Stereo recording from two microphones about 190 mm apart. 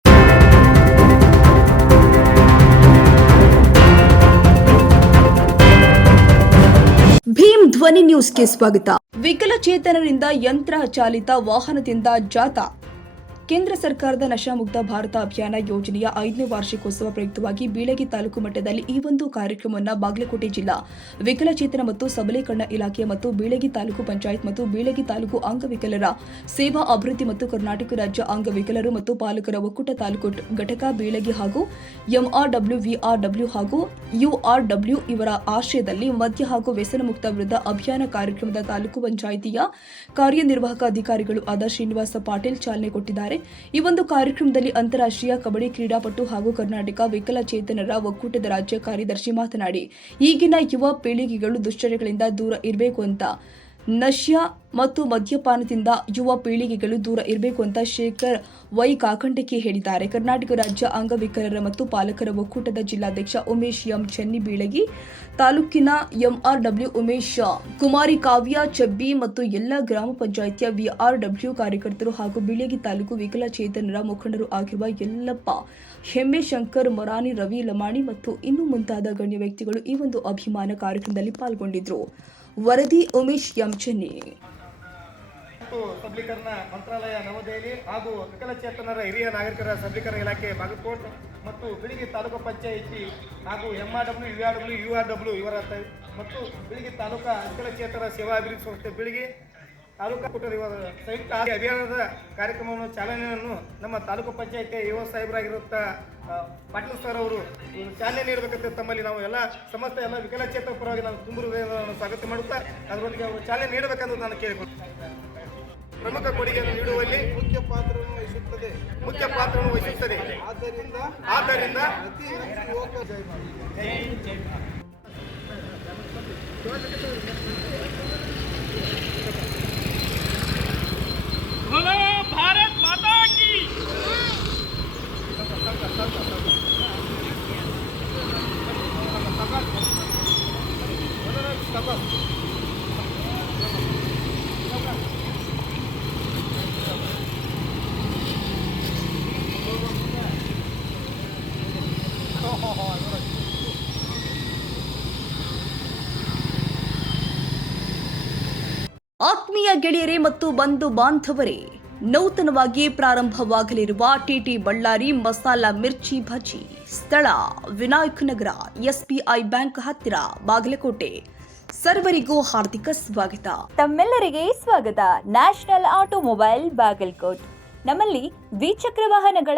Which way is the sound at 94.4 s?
5° left (ahead or behind).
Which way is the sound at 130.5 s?
Centre (ahead or behind).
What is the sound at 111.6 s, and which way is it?
A man's voice, 10° left (ahead or behind).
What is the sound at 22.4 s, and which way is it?
A woman's voice, 5° right (ahead or behind).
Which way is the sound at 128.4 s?
10° right (ahead or behind).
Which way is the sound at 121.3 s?
15° left (ahead or behind).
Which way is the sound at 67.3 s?
5° right (ahead or behind).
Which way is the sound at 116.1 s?
15° left (ahead or behind).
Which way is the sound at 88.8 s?
5° left (ahead or behind).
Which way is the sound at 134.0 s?
20° right (ahead or behind).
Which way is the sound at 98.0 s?
5° left (ahead or behind).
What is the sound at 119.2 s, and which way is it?
A man's voice, 15° left (ahead or behind).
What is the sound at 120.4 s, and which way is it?
Speech, 20° right (ahead or behind).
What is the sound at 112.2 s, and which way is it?
A man's voice, 10° left (ahead or behind).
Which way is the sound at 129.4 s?
55° right (ahead or behind).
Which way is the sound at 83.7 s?
Centre (ahead or behind).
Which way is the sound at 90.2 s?
5° left (ahead or behind).